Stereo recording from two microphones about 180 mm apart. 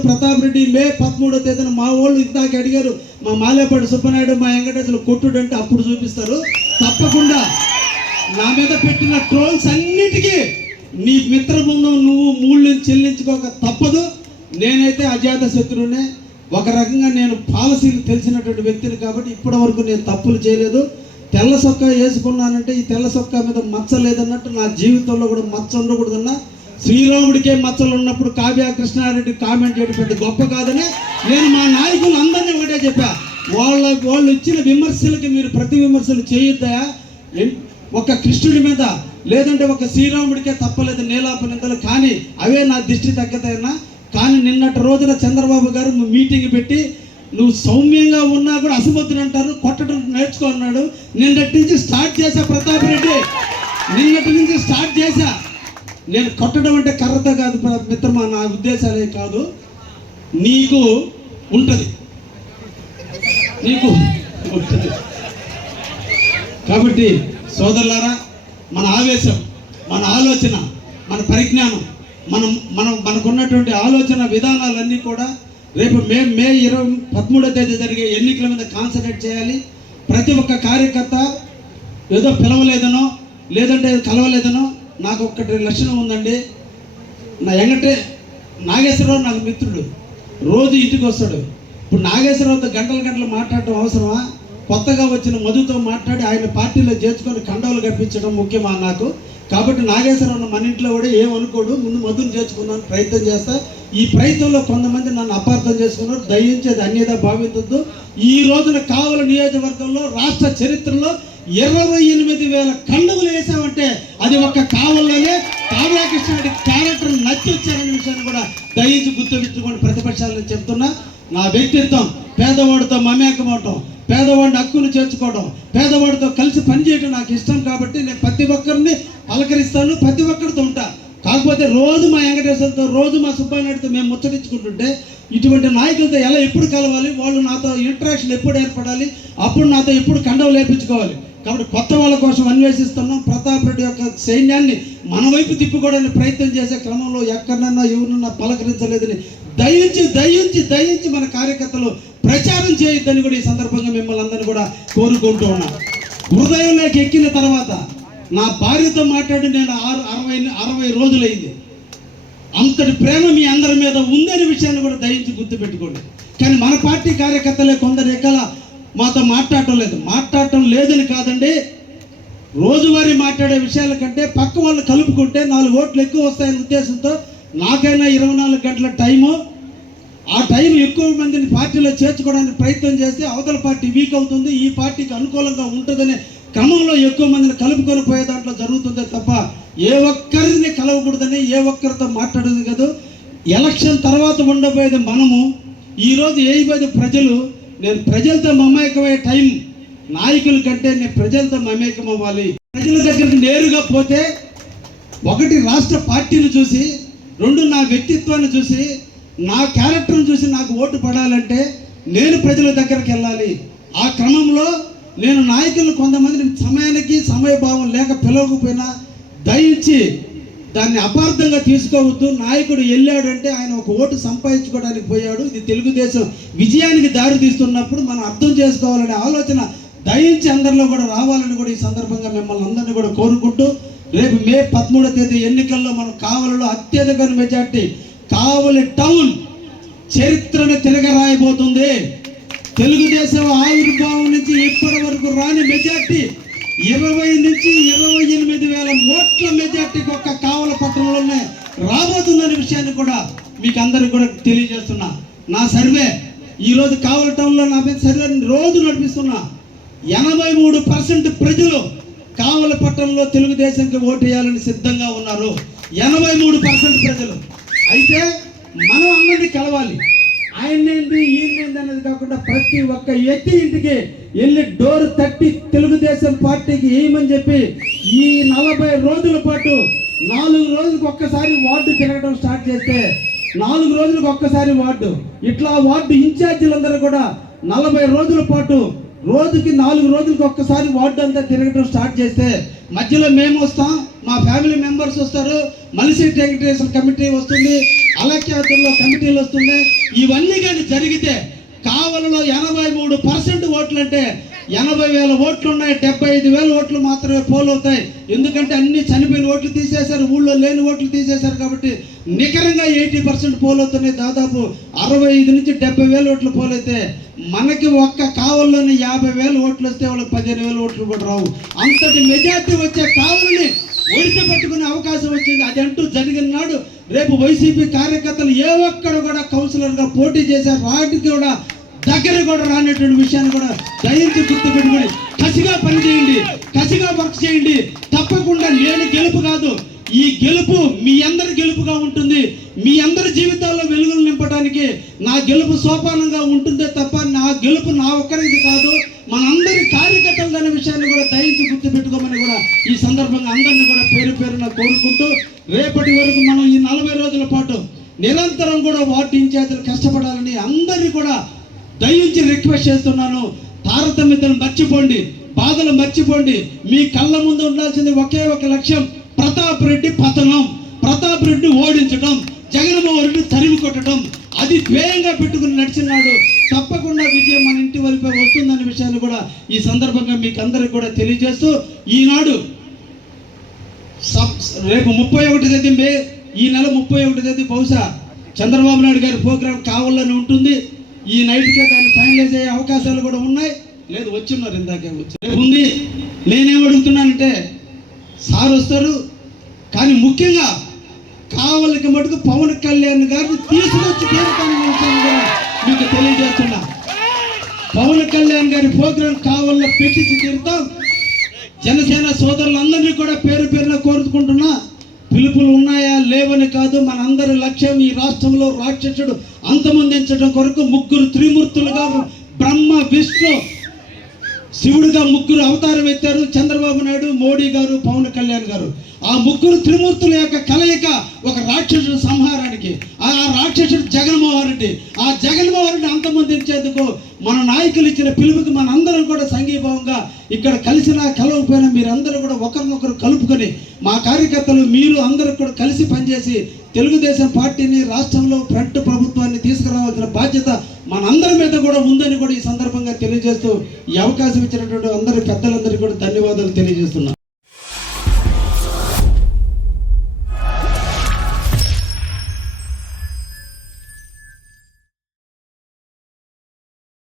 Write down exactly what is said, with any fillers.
ప్రతాప్ రెడ్డి మే పదమూడో తేదీన మా వాళ్ళు ఇందాక అడిగారు, మా మాలేపాటి సుబ్బనాయుడు మా వెంకటేశ్వర కొట్టుడు అంటే అప్పుడు చూపిస్తారు. తప్పకుండా నా మీద పెట్టిన ట్రోల్స్ అన్నిటికీ నీ మిత్ర బృందం నువ్వు మూల్యం చెల్లించుకోక తప్పదు. నేనైతే అజాత శత్రువునే, ఒక రకంగా నేను పాలసీలు తెలిసినటువంటి వ్యక్తిని కాబట్టి ఇప్పటి వరకు నేను తప్పులు చేయలేదు. తెల్ల సొక్కా వేసుకున్నానంటే ఈ తెల్ల సొక్కా మీద మచ్చ లేదన్నట్టు నా జీవితంలో కూడా మచ్చ ఉండకూడదన్నా. శ్రీరాముడికే మచ్చలు ఉన్నప్పుడు కావ్య కృష్ణారెడ్డి కామెంట్ చేయడం పెద్ద గొప్ప కాదని నేను మా నాయకులు అందరినీ ఒకటే చెప్పా. వాళ్ళ వాళ్ళు ఇచ్చిన విమర్శలకి మీరు ప్రతి విమర్శలు చేయొద్దా. ఒక కృష్ణుడి మీద లేదంటే ఒక శ్రీరాముడికే తప్పలేదు నీలాప నిందలు, కానీ అవే నా దృష్టి తగ్గతాయన్నా. కానీ నిన్నటి రోజున చంద్రబాబు గారు మీటింగ్ పెట్టి నువ్వు సౌమ్యంగా ఉన్నా కూడా అసమర్థులు అంటారు, కొట్టడం నేర్చుకో అన్నాడు. నిన్నటి నుంచి స్టార్ట్ చేశా ప్రతాప్ రెడ్డి, నిన్నటి నుంచి స్టార్ట్ చేశా. నేను కొట్టడం అంటే కర్రతో కాదు మిత్రమా, నా ఉద్దేశాలే కాదు. నీకు ఉంటుంది నీకు ఉంటుంది కాబట్టి సోదరులారా, మన ఆవేశం, మన ఆలోచన, మన పరిజ్ఞానం, మనం మనం మనకున్నటువంటి ఆలోచన విధానాలన్నీ కూడా రేపు మే మే ఇరవై పదమూడో తేదీ జరిగే ఎన్నికల మీద కాన్సన్ట్రేట్ చేయాలి. ప్రతి ఒక్క కార్యకర్త ఏదో పిలవలేదనో లేదంటే కలవలేదనో, నాకు ఒక్కటి లక్షణం ఉందండి. నా ఎంగటే నాగేశ్వరరావు నాకు మిత్రుడు, రోజు ఇంటికి వస్తాడు. ఇప్పుడు నాగేశ్వరరావుతో గంటల గంటలు మాట్లాడటం అవసరమా? కొత్తగా వచ్చిన మధుతో మాట్లాడి ఆయన పార్టీలో చేర్చుకొని కండవలు కప్పించడం ముఖ్యమా నాకు? కాబట్టి నాగేశ్వరరావు మన ఇంట్లో కూడా ఏమనుకోడు, ముందు మధుని చేర్చుకున్నాను ప్రయత్నం చేస్తా. ఈ ప్రయత్నంలో కొంతమంది నన్ను అపార్థం చేసుకున్నారు, దయించి అది అన్యదా భావించద్దు. ఈ రోజున కావలి నియోజకవర్గంలో రాష్ట్ర చరిత్రలో ఇరవై ఎనిమిది వేల కండువులు వేసామంటే అది ఒక్క కావల్లోనే కావ్యకృష్ణుడి క్యారెక్టర్ నచ్చి వచ్చారనే విషయాన్ని కూడా దయించి గుర్తుపెట్టుకోండి. ప్రతిపక్షాలను చెప్తున్నా, నా వ్యక్తిత్వం పేదవాడితో మమేకమవటం, పేదవాడిని హక్కును చేర్చుకోవడం, పేదవాడితో కలిసి పనిచేయడం నాకు ఇష్టం. కాబట్టి నేను ప్రతి ఒక్కరిని పలకరిస్తాను, ప్రతి ఒక్కరితో ఉంటా. కాకపోతే రోజు మా వెంకటేశ్వరతో రోజు మా సుబ్బానాయుడితో మేము ముచ్చరించుకుంటుంటే ఇటువంటి నాయకులతో ఎలా ఎప్పుడు కలవాలి, వాళ్ళు నాతో ఇంటరాక్షన్ ఎప్పుడు ఏర్పడాలి, అప్పుడు నాతో ఎప్పుడు కండవ లేపించుకోవాలి. కాబట్టి కొత్త వాళ్ళ కోసం అన్వేషిస్తున్నాం. ప్రతాప్ రెడ్డి యొక్క సైన్యాన్ని మన వైపు తిప్పుకోవడానికి ప్రయత్నం చేసే క్రమంలో ఎక్కడన్నా ఎవరినన్నా పలకరించలేదని దయించి దయించి దయించి మన కార్యకర్తలు ప్రచారం చేయొద్దని కూడా ఈ సందర్భంగా మిమ్మల్ని అందరినీ కూడా కోరుకుంటూ ఉన్నాం. హృదయంలోకి ఎక్కిన తర్వాత నా భార్యతో మాట్లాడి నేను ఆరు అరవై అరవై రోజులైంది. అంతటి ప్రేమ మీ అందరి మీద ఉందనే విషయాన్ని కూడా దయించి గుర్తుపెట్టుకోండి. కానీ మన పార్టీ కార్యకర్తలే కొందరు ఎక్కల మాతో మాట్లాడటం లేదు. మాట్లాడటం లేదని కాదండి, రోజువారీ మాట్లాడే విషయాల కంటే పక్క వాళ్ళు కలుపుకుంటే నాలుగు ఓట్లు ఎక్కువ వస్తాయనే ఉద్దేశంతో నాకైనా ఇరవై నాలుగు గంటల టైము, ఆ టైం ఎక్కువ మందిని పార్టీలో చేర్చుకోవడానికి ప్రయత్నం చేస్తే అవతల పార్టీ వీక్ అవుతుంది, ఈ పార్టీకి అనుకూలంగా ఉంటుందనే క్రమంలో ఎక్కువ మందిని కలుపుకొని పోయే దాంట్లో జరుగుతుందే తప్ప ఏ ఒక్కరిని కలవకూడదని ఏ ఒక్కరితో మాట్లాడేది కాదు. ఎలక్షన్ తర్వాత ఉండబోయేది మనము, ఈరోజు ఏయిపోయేది ప్రజలు. నేను ప్రజలతో మమేకమయ్యే టైం నాయకుల కంటే నేను ప్రజలతో మమేకం అవ్వాలి. ప్రజల దగ్గరికి నేరుగా పోతే ఒకటి రాష్ట్ర పార్టీని చూసి, రెండు నా వ్యక్తిత్వాన్ని చూసి, నా క్యారెక్టర్ని చూసి నాకు ఓటు పడాలంటే నేను ప్రజల దగ్గరికి వెళ్ళాలి. ఆ క్రమంలో నేను నాయకులను కొంతమందిని సమయానికి సమయభావం లేక పిలవకపోయినా దయించి దాన్ని అపార్థంగా తీసుకోవద్దు. నాయకుడు వెళ్ళాడంటే ఆయన ఒక ఓటు సంపాదించుకోవడానికి పోయాడు, ఇది తెలుగుదేశం విజయానికి దారి తీస్తున్నప్పుడు మనం అర్థం చేసుకోవాలనే ఆలోచన దయించి అందరిలో కూడా రావాలని కూడా ఈ సందర్భంగా మిమ్మల్ని అందరినీ కూడా కోరుకుంటూ, రేపు మే పదమూడో తేదీ ఎన్నికల్లో మనం కావలిలో అత్యధిక మెజార్టీ కావలి టౌన్ చరిత్రను తిరగరాయబోతుంది. తెలుగుదేశం ఆవిర్భావం నుంచి ఇప్పటి వరకు రాని మెజార్టీ ఇరవై నుంచి ఇరవై ఎనిమిది వేల ఓట్ల మెజార్టీకి ఒక్క కావల పట్టణంలోనే రాబోతుందనే విషయాన్ని కూడా మీకు అందరికి కూడా తెలియజేస్తున్నా. నా సర్వే ఈరోజు కావల టౌన్లో నా మీద సర్వే రోజు నడిపిస్తున్నా. ఎనభై మూడు పర్సెంట్ ప్రజలు కావల పట్టణంలో తెలుగుదేశంకి ఓటు వేయాలని సిద్ధంగా ఉన్నారు. ఎనభై మూడు పర్సెంట్ ప్రజలు. అయితే మనం అందరినీ కలవాలి. ఆయనేంది ఈయనేంది అనేది కాకుండా ప్రతి ఒక్క వ్యక్తి ఇంటికి వెళ్ళి డోర్ తట్టి తెలుగుదేశం పార్టీకి వేయమని చెప్పి ఈ నలభై రోజుల పాటు నాలుగు రోజులకు ఒక్కసారి వార్డు తిరగడం స్టార్ట్ చేస్తే నాలుగు రోజులకు ఒక్కసారి వార్డు ఇట్లా వార్డు ఇన్ఛార్జీలందరూ కూడా నలభై రోజుల పాటు రోజుకి నాలుగు రోజులకు ఒక్కసారి వార్డు అంతా తిరగడం స్టార్ట్ చేస్తే మధ్యలో మేము వస్తాం, మా ఫ్యామిలీ మెంబర్స్ వస్తారు, మనిషి ఇంటిగ్రేషన్ కమిటీ వస్తుంది, అలక్యాతుల్లో కమిటీలు వస్తుంది. ఇవన్నీ కానీ జరిగితే కావలలో ఎనభై మూడు పర్సెంట్ ఓట్లు అంటే ఎనభై వేల ఓట్లు ఉన్నాయి, డెబ్బై ఐదు వేల ఓట్లు మాత్రమే పోల్ అవుతాయి. ఎందుకంటే అన్ని చనిపోయిన ఓట్లు తీసేశారు, ఊళ్ళో లేని ఓట్లు తీసేశారు. కాబట్టి నికరంగా ఎయిటీ పర్సెంట్ పోల్ అవుతున్నాయి. దాదాపు అరవై ఐదు నుంచి డెబ్బై వేల ఓట్లు పోల్ అయితే మనకి ఒక్క కావల్లోని యాభై వేల ఓట్లు వస్తే వాళ్ళకి పదిహేను వేల ఓట్లు కూడా రావు. అంతటి మెజార్టీ వచ్చే కావలని ఒడిసి పట్టుకునే అవకాశం వచ్చింది. అది అంటూ జరిగిన నాడు రేపు వైసీపీ కార్యకర్తలు ఏ ఒక్కడు కూడా కౌన్సిలర్గా పోటీ చేశారు, వాటికి కూడా దగ్గర కూడా రానటువంటి విషయాన్ని కూడా దయించి గుర్తు పెట్టుకుని కసిగా పనిచేయండి, కసిగా వర్క్ చేయండి. తప్పకుండా నేను గెలుపు కాదు, ఈ గెలుపు మీ అందరి గెలుపుగా ఉంటుంది. మీ అందరి జీవితాల్లో వెలుగులు నింపడానికి నా గెలుపు సోపానంగా ఉంటుందే తప్ప నా గెలుపు నా ఒక్కరికి కాదు, మనందరి కార్యకర్తలు అనే విషయాన్ని కూడా దయించి గుర్తు పెట్టుకోమని కూడా ఈ సందర్భంగా అందరినీ కూడా పేరు పేరున కోరుకుంటూ రేపటి వరకు మనం ఈ నలభై రోజుల పాటు నిరంతరం కూడా వార్డు ఇన్ఛార్జీలు కష్టపడాలని అందరినీ కూడా దయించి రిక్వెస్ట్ చేస్తున్నాను. తారతమ్యతను మర్చిపోండి, బాధలు మర్చిపోండి. మీ కళ్ళ ముందు ఉండాల్సింది ఒకే ఒక లక్ష్యం, ప్రతాప్ రెడ్డి పతనం, ప్రతాప్ రెడ్డి ఓడించడం, జగన్మోహన్ రెడ్డి తరిమి కొట్టడం. అది ధ్యేయంగా పెట్టుకుని నడిచినాడు. తప్పకుండా విజయం మన ఇంటి వైపే వస్తుందనే విషయాన్ని కూడా ఈ సందర్భంగా మీకు అందరికి కూడా తెలియజేస్తూ ఈనాడు రేపు ముప్పై ఒకటి తేదీ మే ఈ నెల ముప్పై ఒకటి తేదీ బహుశా చంద్రబాబు నాయుడు గారి ప్రోగ్రాం కావాలని ఉంటుంది. ఈ నైట్కే దాన్ని ఫైనలైజ్ అయ్యే అవకాశాలు కూడా ఉన్నాయి. లేదు వచ్చిన్నారు ఇందాకే వచ్చి ఉంది. నేనేం అడుగుతున్నానంటే సార్ వస్తారు, కానీ ముఖ్యంగా కావలికి మటుకు పవన్ కళ్యాణ్ గారిని తీసుకొచ్చి తీరుతానని విషయాన్ని కూడా మీకు తెలియజేస్తున్నా. పవన్ కళ్యాణ్ గారి ప్రోగ్రాం కావాలని పెట్టించి తీరుతాం. జనసేన సోదరులందరినీ కూడా పేరు పేరున కోరుకుంటున్నా. పిలుపులు ఉన్నాయా లేవని కాదు, మన అందరి లక్ష్యం ఈ రాష్ట్రంలో రాక్షసుడు అంతమొందించడం కొరకు ముగ్గురు త్రిమూర్తులుగా బ్రహ్మ విష్ణు శివుడిగా ముగ్గురు అవతారం ఎత్తారు. చంద్రబాబు నాయుడు, మోడీ గారు, పవన్ కళ్యాణ్ గారు. ఆ ముగ్గురు త్రిమూర్తుల యొక్క కలయిక ఒక రాక్షసుడు సంహారానికి. ఆ రాక్షసుడు జగన్మోహన్ రెడ్డి. ఆ జగన్మోహన్ రెడ్డి అంతమొందించేందుకు మన నాయకులు ఇచ్చిన పిలుపుకి మనందరం కూడా సంఘీభావంగా ఇక్కడ కలిసినా కలవకపోయినా మీరందరూ కూడా ఒకరినొకరు కలుపుకొని మా కార్యకర్తలు మీరు అందరూ కూడా కలిసి పనిచేసి తెలుగుదేశం పార్టీని రాష్ట్రంలో ఫ్రంట్ ప్రభుత్వాన్ని తీసుకురావాల్సిన బాధ్యత మనందరి మీద కూడా ఉందని కూడా ఈ సందర్భంగా తెలియజేస్తూ ఈ అవకాశం ఇచ్చినటువంటి అందరి పెద్దలందరికీ కూడా ధన్యవాదాలు తెలియజేస్తున్నాను.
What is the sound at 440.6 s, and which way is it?
A man's voice, 55° left (ahead or behind).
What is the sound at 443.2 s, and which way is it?
A man's voice, 55° left (ahead or behind).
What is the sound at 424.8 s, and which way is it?
A man's voice, 55° left (ahead or behind).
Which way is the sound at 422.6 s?
55° left (ahead or behind).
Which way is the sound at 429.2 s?
60° left (ahead or behind).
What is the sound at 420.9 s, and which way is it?
A man's voice, 55° left (ahead or behind).